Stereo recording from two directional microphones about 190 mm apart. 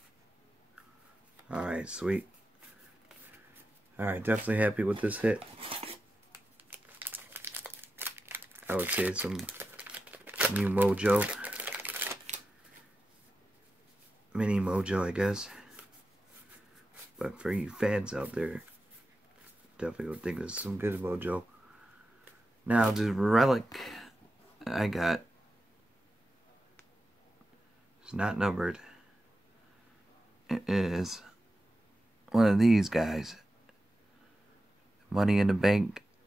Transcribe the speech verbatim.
Alright, sweet. Alright, definitely happy with this hit. I would say it's some new mojo. Mini mojo, I guess. But for you fans out there, definitely would think this is some good mojo. Now, the relic I got, it's not numbered. It is one of these guys. Money in the Bank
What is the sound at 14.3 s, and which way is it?
Speech, 5° right (ahead or behind).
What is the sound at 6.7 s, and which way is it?
Crumpling, 10° right (ahead or behind).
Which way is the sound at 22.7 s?
5° right (ahead or behind).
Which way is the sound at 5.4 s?
30° right (ahead or behind).